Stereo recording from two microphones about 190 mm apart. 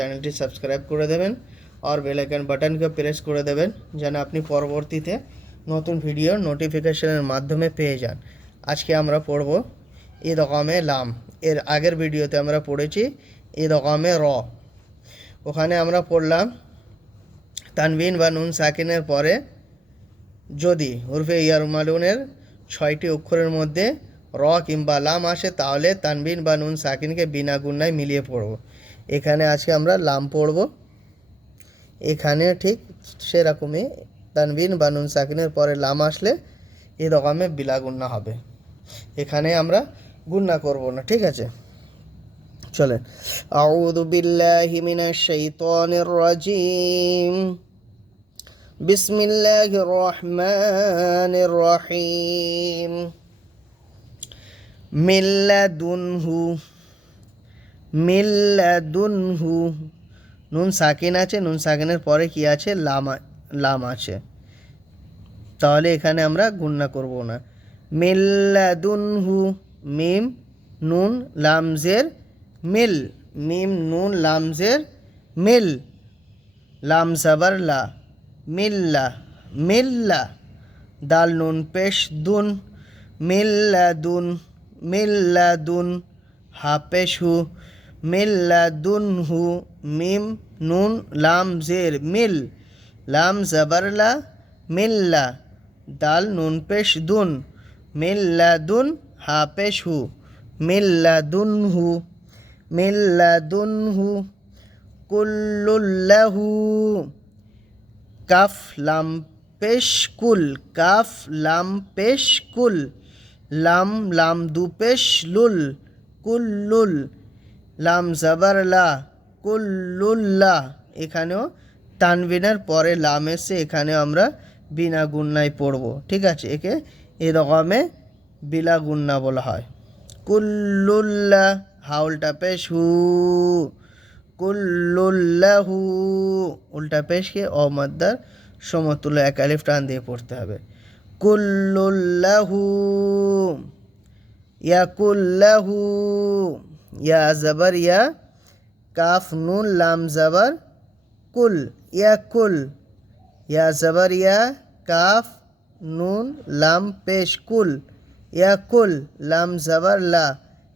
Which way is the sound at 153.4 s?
15° right (ahead or behind).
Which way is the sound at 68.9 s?
10° right (ahead or behind).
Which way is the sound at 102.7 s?
15° right (ahead or behind).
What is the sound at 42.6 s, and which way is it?
Speech, 20° right (ahead or behind).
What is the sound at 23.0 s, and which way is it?
A man's voice, 5° right (ahead or behind).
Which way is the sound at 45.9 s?
25° right (ahead or behind).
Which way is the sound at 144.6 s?
5° right (ahead or behind).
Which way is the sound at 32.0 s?
15° right (ahead or behind).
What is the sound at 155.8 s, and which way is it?
A man's voice, 20° right (ahead or behind).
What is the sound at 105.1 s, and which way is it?
Speech, centre (ahead or behind).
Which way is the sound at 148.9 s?
20° right (ahead or behind).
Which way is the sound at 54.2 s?
5° right (ahead or behind).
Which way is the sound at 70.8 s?
10° right (ahead or behind).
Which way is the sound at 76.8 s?
Centre (ahead or behind).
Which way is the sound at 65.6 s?
5° right (ahead or behind).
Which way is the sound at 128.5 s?
5° left (ahead or behind).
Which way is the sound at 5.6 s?
15° left (ahead or behind).